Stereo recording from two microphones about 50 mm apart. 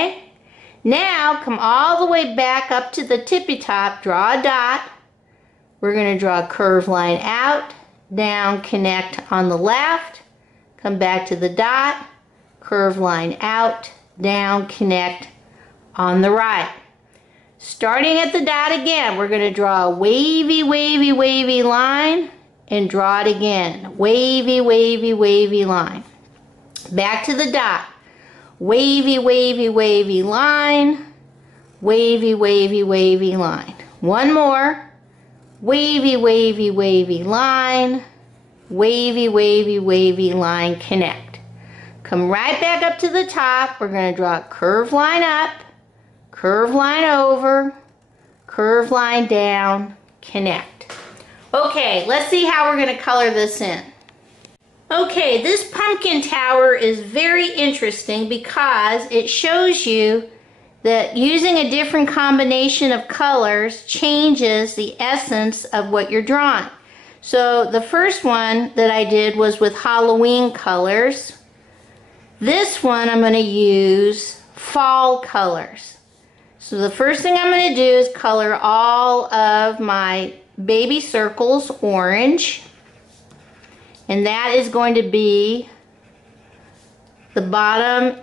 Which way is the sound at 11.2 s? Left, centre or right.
Left.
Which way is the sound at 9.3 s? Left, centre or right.
Left.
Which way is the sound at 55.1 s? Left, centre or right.
Left.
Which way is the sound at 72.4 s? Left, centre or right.
Left.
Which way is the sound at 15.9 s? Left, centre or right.
Left.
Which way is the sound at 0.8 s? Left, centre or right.
Left.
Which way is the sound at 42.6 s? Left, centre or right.
Left.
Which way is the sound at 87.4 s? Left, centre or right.
Left.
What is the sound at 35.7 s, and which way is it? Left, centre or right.
Speech, left.